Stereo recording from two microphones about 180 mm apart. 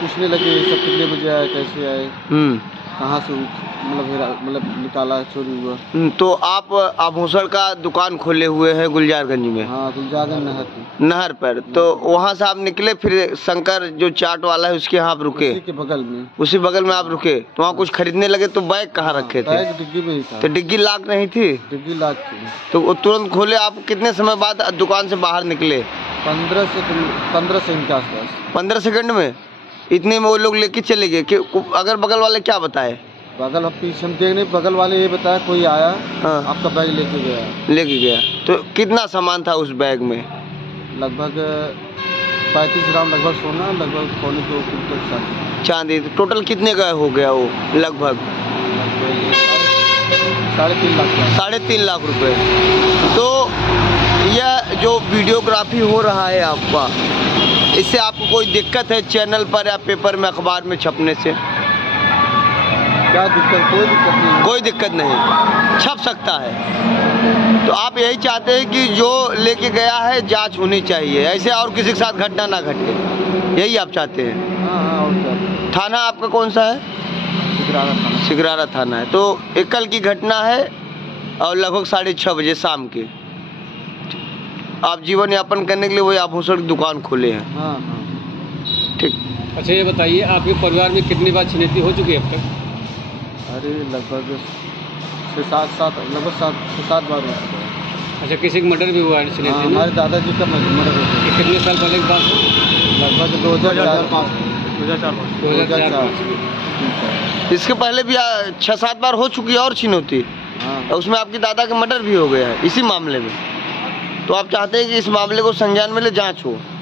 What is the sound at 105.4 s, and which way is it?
Speech, 55° right (ahead or behind).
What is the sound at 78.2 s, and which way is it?
A man's voice, centre (ahead or behind).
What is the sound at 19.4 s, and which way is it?
Speech, 35° right (ahead or behind).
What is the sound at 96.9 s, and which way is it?
Speech, 30° right (ahead or behind).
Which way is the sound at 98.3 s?
55° right (ahead or behind).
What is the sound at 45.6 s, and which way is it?
A man's voice, centre (ahead or behind).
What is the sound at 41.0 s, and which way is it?
Speech, 30° right (ahead or behind).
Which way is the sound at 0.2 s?
30° right (ahead or behind).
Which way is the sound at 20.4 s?
5° right (ahead or behind).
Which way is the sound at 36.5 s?
25° right (ahead or behind).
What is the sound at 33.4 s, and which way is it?
Speech, 25° right (ahead or behind).